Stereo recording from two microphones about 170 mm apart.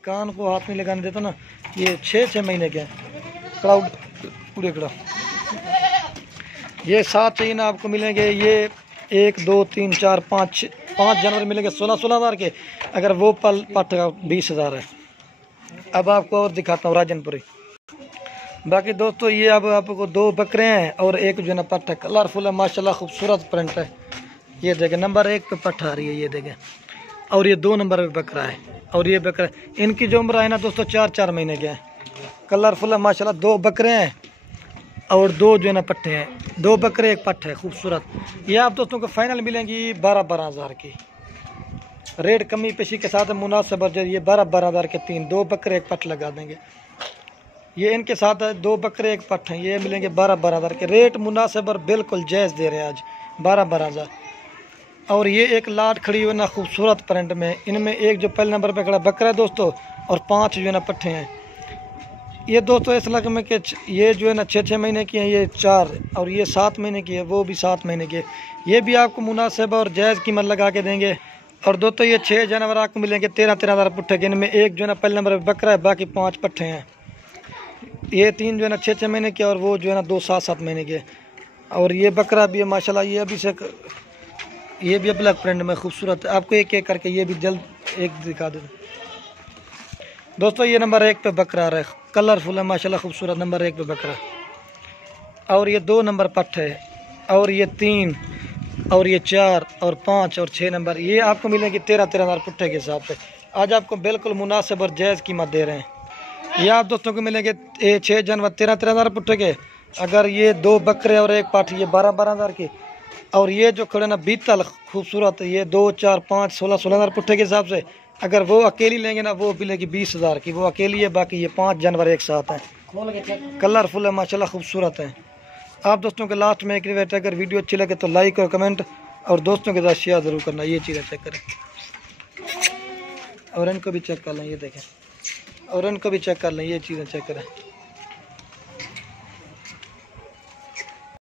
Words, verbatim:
कान को हाथ नहीं लगाने देता ना। ये छः छः महीने के क्राउड पूरे कड़ा। ये सात चाहिए ना आपको मिलेंगे। ये एक दो तीन चार पाँच पाँच जानवर मिलेंगे सोलह सोलह हज़ार के। अगर वो पल पट का बीस हज़ार है। अब आपको और दिखाता हूँ राजनपुरी। बाकी दोस्तों ये अब आपको दो बकरे हैं और एक जो है ना पट्टा कलरफुल है माशाल्लाह, खूबसूरत प्रिंट है। ये देखें नंबर एक पे पट्टा आ रही है, ये देखें। और ये दो नंबर पे बकरा है। और ये बकरा इनकी जो उम्र है ना दोस्तों चार चार महीने के हैं। कलरफुल है माशाल्लाह। दो बकरे हैं और दो जो है ना पट्टे हैं। दो बकरे एक पट्ट है खूबसूरत। ये आप दोस्तों को फाइनल मिलेंगी बारह बारह हज़ार की। रेट कमी पेशी के साथ मुनासिब। ये बारह बारह हज़ार के तीन, दो बकरे एक पट्ट लगा देंगे। ये इनके साथ है दो बकरे एक पट्ट हैं। ये मिलेंगे बारह बारह हज़ार के। रेट मुनासिब और बिल्कुल जायज़ दे रहे हैं आज, बारह बारह हज़ार। और ये एक लाट खड़ी हुई ना खूबसूरत प्रिंट में। इनमें एक जो पहले नंबर पे खड़ा बकरा है दोस्तों और पांच जो है ना पट्टे हैं। ये दोस्तों इस इलाके में कि ये जो है ना छः छः महीने की हैं, ये चार, और ये सात महीने की है, वो भी सात महीने की है। ये भी आपको मुनासिब और जायज़ कीमत लगा के देंगे। और दोस्तों ये छः जानवर आपको मिलेंगे तेरह तेरह हज़ार पुट्ठे के। इनमें एक जो है ना पहले नंबर पर बकरा है, बाकी पाँच पट्टे हैं। ये तीन जो है ना छः छः महीने के और वो जो है ना दो सात सात महीने के। और ये बकरा भी है माशाल्लाह। ये अभी से ये भी ब्लैक प्रिंट में खूबसूरत है। आपको एक एक करके ये भी जल्द एक दिखा दें दोस्तों। ये नंबर एक पे बकरा आ रहा है, कलरफुल है माशाल्लाह, खूबसूरत नंबर एक पे बकरा। और ये दो नंबर पट्ट है। और ये तीन और ये चार और पाँच और छः नंबर। ये आपको मिलेंगे तेरह तेरह हज़ार पुट्ठे के हिसाब से। आज आपको बिल्कुल मुनासिब और जायज़ कीमत दे रहे हैं। ये आप दोस्तों को मिलेंगे ये छः जानवर तेरह तेरह हज़ार पुट्ठे के। अगर ये दो बकरे और एक पाठ ये बारह बारह हज़ार की। और ये जो खड़े ना बीतल खूबसूरत, ये दो चार पाँच सोलह सोलह हज़ार पुट्ठे के हिसाब से। अगर वो अकेली लेंगे ना वो मिलेगी बीस हज़ार की। वो अकेली है, बाकी ये पाँच जानवर एक साथ हैं। कलरफुल है माशाल्लाह, खूबसूरत है। आप दोस्तों के लास्ट में एक रिक्वेस्ट, अगर वीडियो अच्छी लगे तो लाइक और कमेंट और दोस्तों के साथ शेयर ज़रूर करना। ये चीज़ें चेक करें और इनको भी चेक कर लें। ये देखें और इनको भी चेक कर लें। ये चीज़ें चेक करें।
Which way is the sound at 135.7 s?
5° right (ahead or behind).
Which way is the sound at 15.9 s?
Centre (ahead or behind).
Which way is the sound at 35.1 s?
10° right (ahead or behind).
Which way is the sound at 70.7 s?
5° right (ahead or behind).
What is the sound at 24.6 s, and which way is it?
A man's voice, 5° right (ahead or behind).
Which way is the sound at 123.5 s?
5° right (ahead or behind).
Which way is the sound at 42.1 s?
15° right (ahead or behind).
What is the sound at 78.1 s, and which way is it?
A man's voice, 10° right (ahead or behind).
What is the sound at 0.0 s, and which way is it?
A man's voice, 5° right (ahead or behind).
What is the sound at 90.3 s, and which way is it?
Speech, 10° right (ahead or behind).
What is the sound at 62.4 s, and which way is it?
A man's voice, 10° right (ahead or behind).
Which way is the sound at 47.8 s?
5° right (ahead or behind).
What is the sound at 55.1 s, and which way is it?
A man's voice, 5° right (ahead or behind).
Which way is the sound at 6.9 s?
Centre (ahead or behind).